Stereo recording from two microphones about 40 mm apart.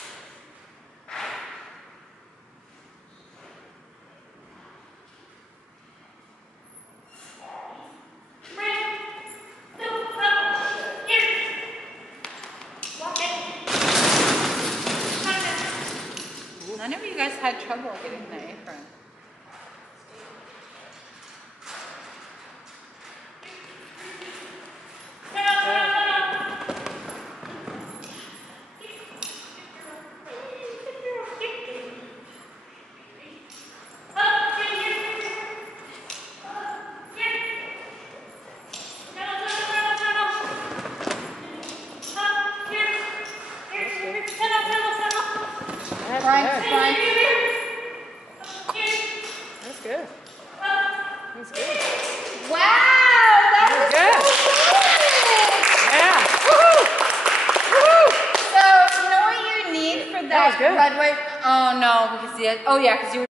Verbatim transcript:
None of you guys had trouble getting the apron. Right, right. That's good. That's good. Wow, that was good. So yeah. Woohoo! Woohoo! So you know what you need for that, that was good. Redway? Oh no, because the oh yeah, because you were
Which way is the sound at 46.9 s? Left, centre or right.
Centre.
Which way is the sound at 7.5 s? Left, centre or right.
Centre.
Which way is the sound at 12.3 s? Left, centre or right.
Centre.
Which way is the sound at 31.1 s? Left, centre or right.
Centre.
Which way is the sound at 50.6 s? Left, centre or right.
Centre.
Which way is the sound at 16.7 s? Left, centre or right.
Centre.